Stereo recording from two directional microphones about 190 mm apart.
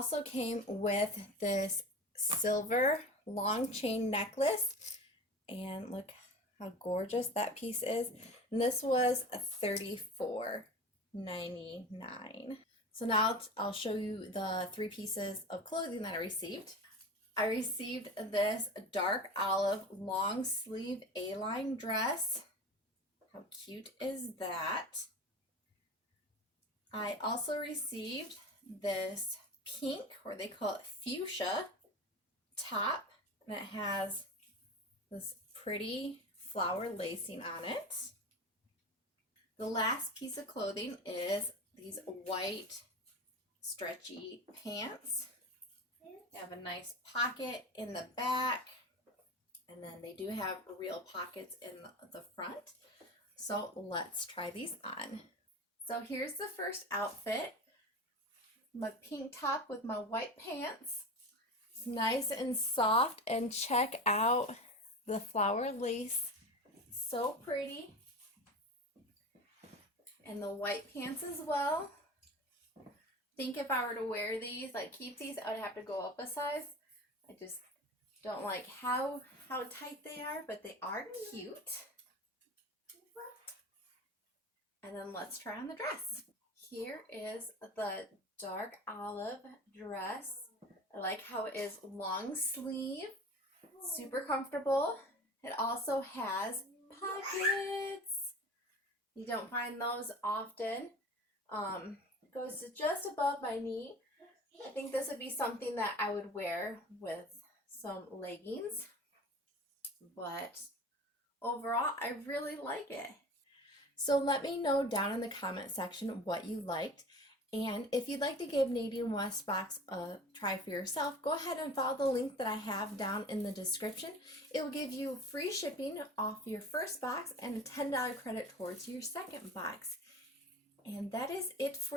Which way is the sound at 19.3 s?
20° left (ahead or behind).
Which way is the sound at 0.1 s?
35° left (ahead or behind).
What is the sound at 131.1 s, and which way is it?
A woman's voice, 15° left (ahead or behind).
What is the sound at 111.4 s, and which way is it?
A woman's voice, 10° left (ahead or behind).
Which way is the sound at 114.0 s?
25° left (ahead or behind).